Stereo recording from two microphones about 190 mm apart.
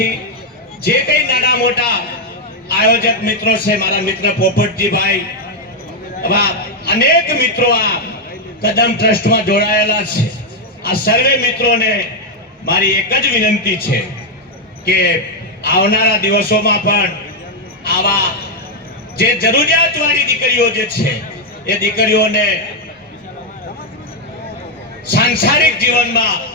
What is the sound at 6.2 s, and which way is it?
A man's voice, 50° left (ahead or behind).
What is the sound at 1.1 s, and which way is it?
A man's voice, 50° left (ahead or behind).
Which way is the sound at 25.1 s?
55° left (ahead or behind).